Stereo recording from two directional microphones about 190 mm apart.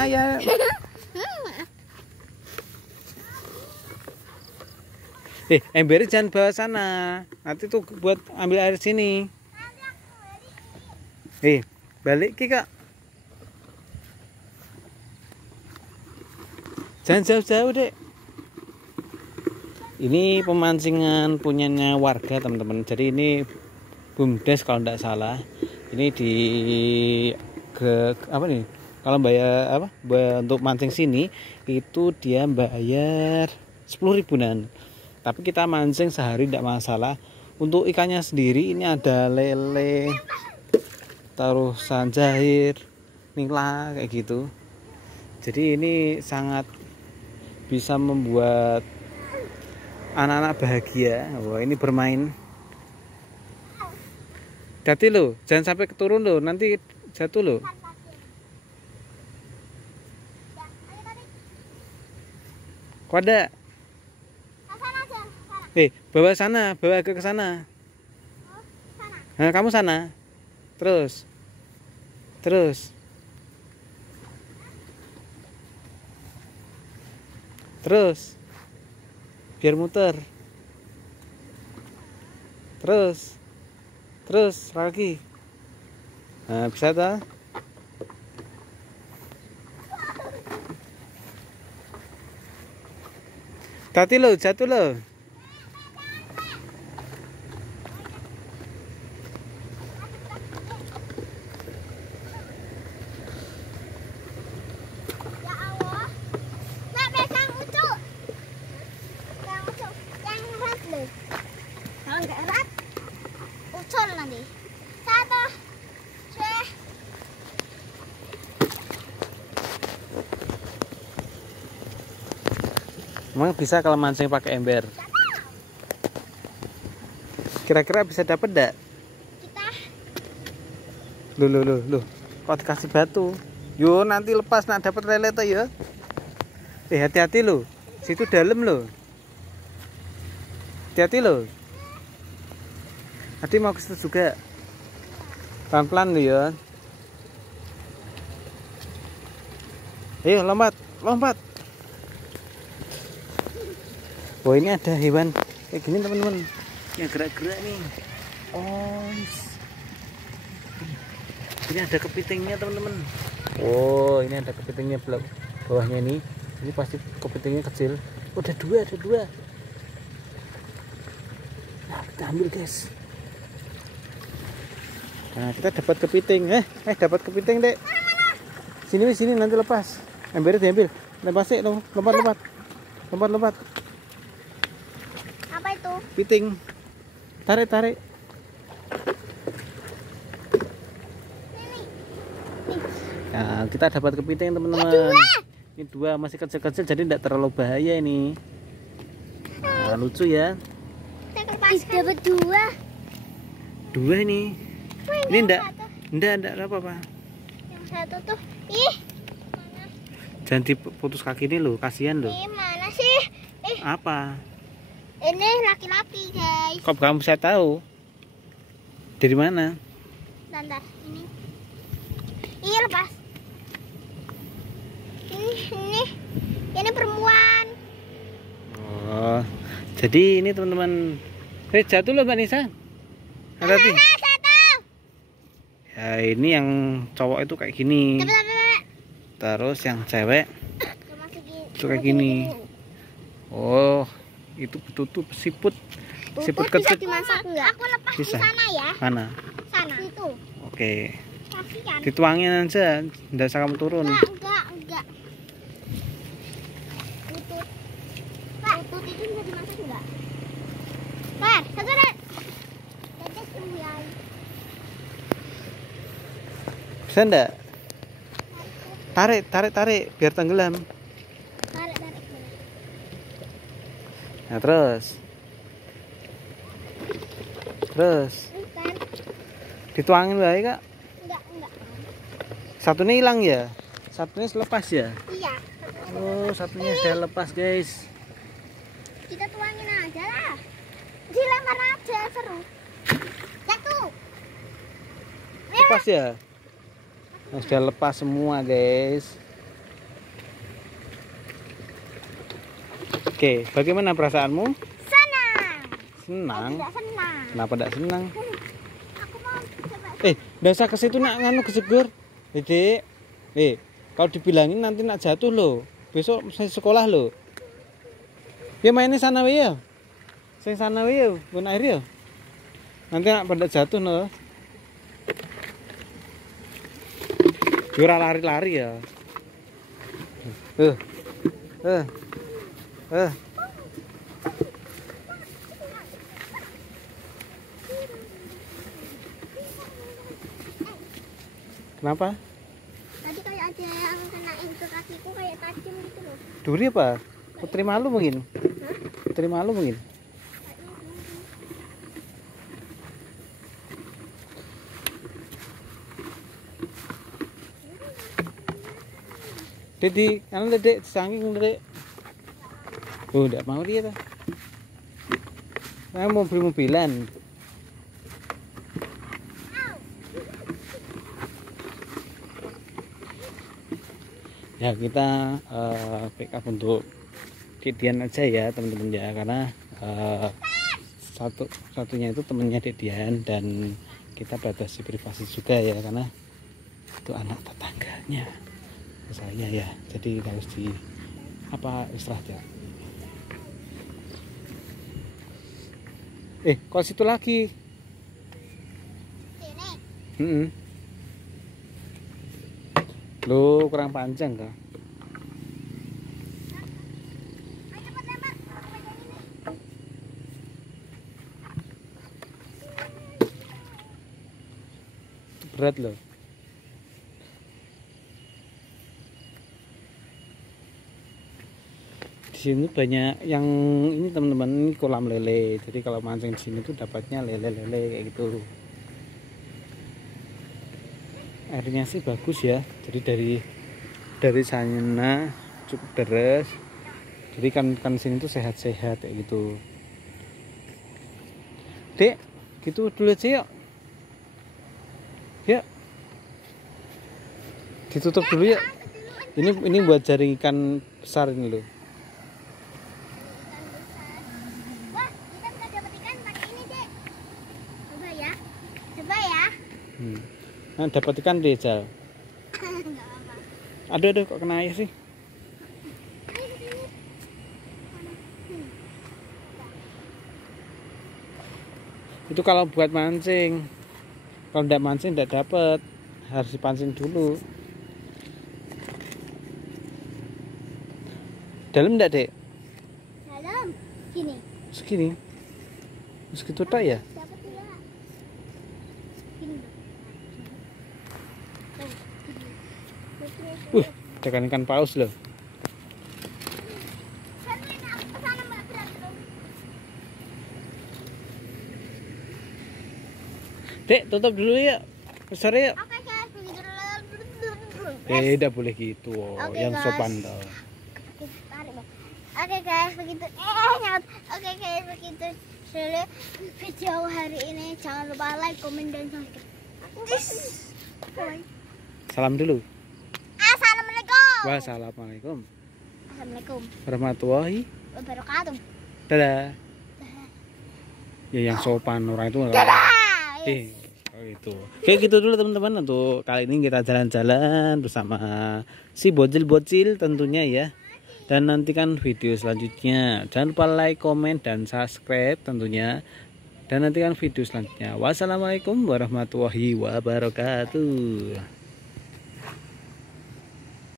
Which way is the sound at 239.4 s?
15° left (ahead or behind).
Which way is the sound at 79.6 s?
25° left (ahead or behind).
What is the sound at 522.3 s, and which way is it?
Speech, 20° left (ahead or behind).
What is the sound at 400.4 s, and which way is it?
Speech, 15° left (ahead or behind).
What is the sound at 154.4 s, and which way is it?
Speech, 15° left (ahead or behind).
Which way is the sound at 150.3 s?
10° left (ahead or behind).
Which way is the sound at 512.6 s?
10° left (ahead or behind).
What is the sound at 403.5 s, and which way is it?
Speech, 25° left (ahead or behind).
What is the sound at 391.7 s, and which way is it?
Speech, 30° left (ahead or behind).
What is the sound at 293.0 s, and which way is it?
Rowboat, 10° left (ahead or behind).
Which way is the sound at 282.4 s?
15° right (ahead or behind).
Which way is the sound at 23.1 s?
30° left (ahead or behind).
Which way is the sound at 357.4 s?
10° left (ahead or behind).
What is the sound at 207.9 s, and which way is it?
A child's voice, 35° left (ahead or behind).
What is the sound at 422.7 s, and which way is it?
Speech, 35° left (ahead or behind).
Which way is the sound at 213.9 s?
10° left (ahead or behind).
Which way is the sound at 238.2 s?
55° left (ahead or behind).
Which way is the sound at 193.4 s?
20° right (ahead or behind).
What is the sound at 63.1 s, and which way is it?
Speech, 25° left (ahead or behind).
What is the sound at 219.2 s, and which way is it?
A child's voice, 30° left (ahead or behind).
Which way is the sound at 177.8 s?
15° left (ahead or behind).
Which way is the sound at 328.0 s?
25° left (ahead or behind).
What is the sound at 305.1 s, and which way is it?
Cat, 5° left (ahead or behind).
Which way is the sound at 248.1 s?
20° left (ahead or behind).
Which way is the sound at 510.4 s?
15° left (ahead or behind).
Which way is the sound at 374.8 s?
25° left (ahead or behind).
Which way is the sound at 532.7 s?
5° left (ahead or behind).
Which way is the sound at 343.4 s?
45° right (ahead or behind).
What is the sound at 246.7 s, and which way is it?
Speech, 20° left (ahead or behind).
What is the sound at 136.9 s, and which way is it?
Speech, 10° left (ahead or behind).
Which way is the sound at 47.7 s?
35° left (ahead or behind).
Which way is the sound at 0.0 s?
25° left (ahead or behind).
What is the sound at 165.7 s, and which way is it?
Speech, 20° right (ahead or behind).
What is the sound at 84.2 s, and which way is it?
Speech, 30° left (ahead or behind).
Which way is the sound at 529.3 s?
20° left (ahead or behind).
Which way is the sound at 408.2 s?
15° right (ahead or behind).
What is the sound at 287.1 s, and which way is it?
Speech, 15° left (ahead or behind).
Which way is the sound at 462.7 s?
10° left (ahead or behind).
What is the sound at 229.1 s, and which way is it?
Speech, 20° left (ahead or behind).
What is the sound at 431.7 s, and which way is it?
Speech, 25° left (ahead or behind).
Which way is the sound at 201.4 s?
40° left (ahead or behind).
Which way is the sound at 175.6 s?
20° right (ahead or behind).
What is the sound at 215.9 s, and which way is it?
A child's voice, 25° left (ahead or behind).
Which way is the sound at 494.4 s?
20° left (ahead or behind).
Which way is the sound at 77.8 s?
25° left (ahead or behind).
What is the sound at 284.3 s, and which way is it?
Speech, 15° left (ahead or behind).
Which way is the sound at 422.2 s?
10° left (ahead or behind).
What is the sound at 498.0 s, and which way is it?
Children playing, 10° right (ahead or behind).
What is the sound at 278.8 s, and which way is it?
Boat, centre (ahead or behind).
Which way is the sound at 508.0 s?
10° left (ahead or behind).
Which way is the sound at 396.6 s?
20° left (ahead or behind).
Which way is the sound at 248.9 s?
15° left (ahead or behind).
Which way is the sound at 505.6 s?
30° left (ahead or behind).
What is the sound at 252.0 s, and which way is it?
Speech, 15° left (ahead or behind).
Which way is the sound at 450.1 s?
35° left (ahead or behind).